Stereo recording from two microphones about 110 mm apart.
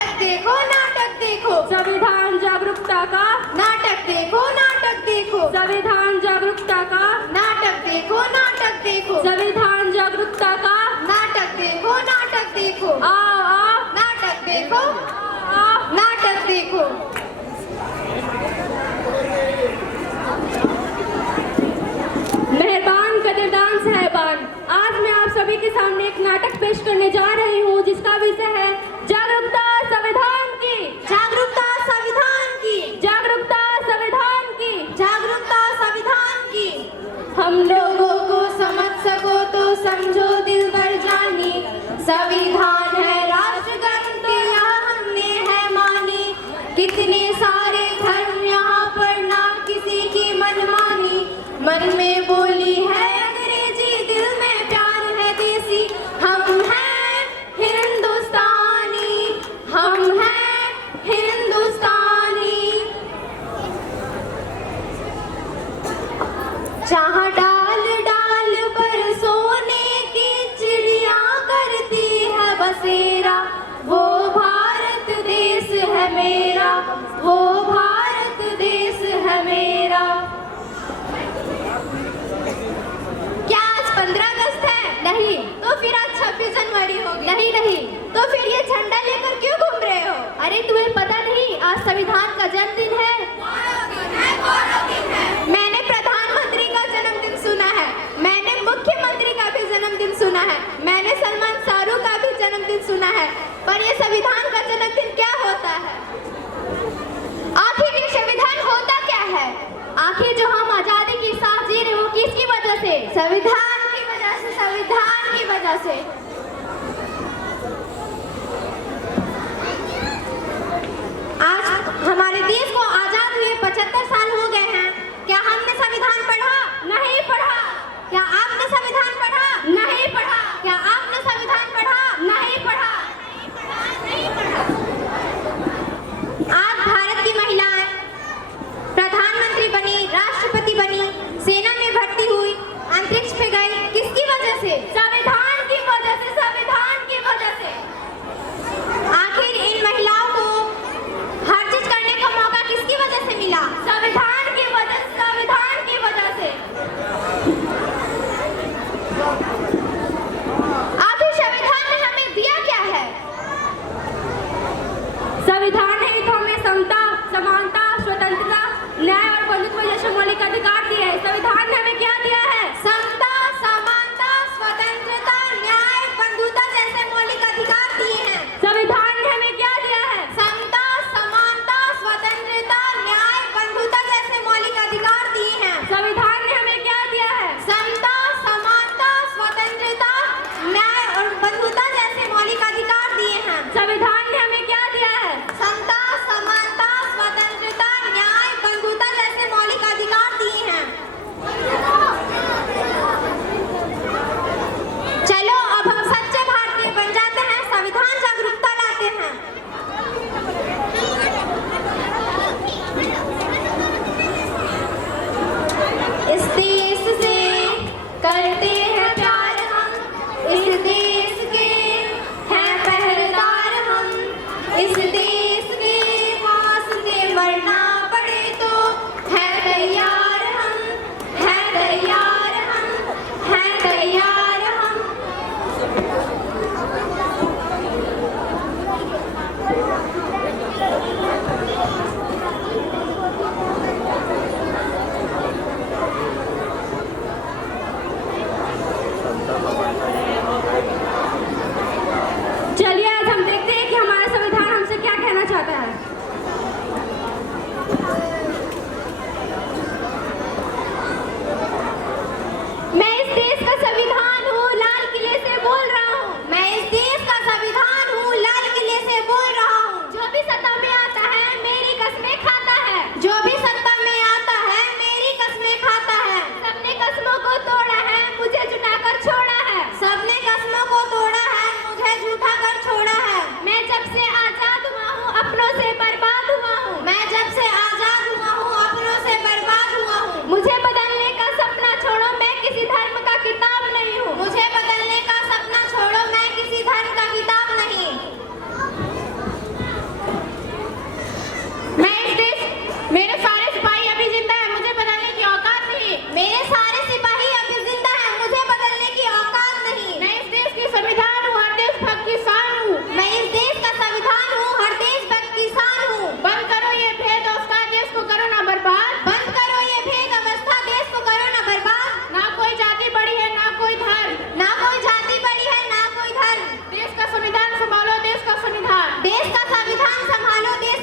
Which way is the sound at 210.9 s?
50° left (ahead or behind).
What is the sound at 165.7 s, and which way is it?
Music, 20° left (ahead or behind).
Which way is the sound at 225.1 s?
20° left (ahead or behind).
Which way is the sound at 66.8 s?
20° left (ahead or behind).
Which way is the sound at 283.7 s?
25° left (ahead or behind).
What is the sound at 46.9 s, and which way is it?
Music, 20° left (ahead or behind).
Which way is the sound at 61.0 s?
20° left (ahead or behind).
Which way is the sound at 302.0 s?
25° left (ahead or behind).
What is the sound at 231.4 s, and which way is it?
Child singing, 20° left (ahead or behind).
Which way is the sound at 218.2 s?
20° left (ahead or behind).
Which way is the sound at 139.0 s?
20° left (ahead or behind).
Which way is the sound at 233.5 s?
20° left (ahead or behind).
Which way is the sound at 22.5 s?
20° left (ahead or behind).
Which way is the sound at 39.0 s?
20° left (ahead or behind).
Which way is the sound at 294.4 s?
25° left (ahead or behind).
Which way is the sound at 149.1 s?
20° left (ahead or behind).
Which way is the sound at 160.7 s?
20° left (ahead or behind).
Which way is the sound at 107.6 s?
20° left (ahead or behind).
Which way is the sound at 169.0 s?
25° left (ahead or behind).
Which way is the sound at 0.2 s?
20° left (ahead or behind).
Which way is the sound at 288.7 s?
25° left (ahead or behind).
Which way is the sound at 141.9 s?
20° left (ahead or behind).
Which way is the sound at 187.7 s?
20° left (ahead or behind).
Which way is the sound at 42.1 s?
20° left (ahead or behind).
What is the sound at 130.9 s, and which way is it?
Chuckle, 20° left (ahead or behind).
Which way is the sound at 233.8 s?
20° left (ahead or behind).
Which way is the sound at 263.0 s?
20° left (ahead or behind).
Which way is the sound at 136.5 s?
20° left (ahead or behind).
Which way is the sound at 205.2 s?
20° left (ahead or behind).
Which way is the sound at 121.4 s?
20° left (ahead or behind).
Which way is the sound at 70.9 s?
20° left (ahead or behind).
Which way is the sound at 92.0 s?
25° left (ahead or behind).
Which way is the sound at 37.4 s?
20° left (ahead or behind).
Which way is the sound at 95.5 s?
20° left (ahead or behind).